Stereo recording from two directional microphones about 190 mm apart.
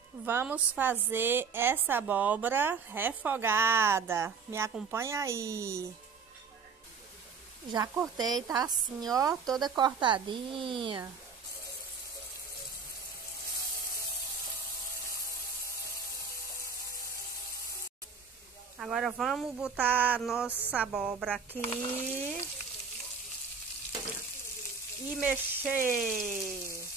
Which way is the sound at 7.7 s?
15° right (ahead or behind).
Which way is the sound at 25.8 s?
45° right (ahead or behind).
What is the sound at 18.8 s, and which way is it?
Speech, centre (ahead or behind).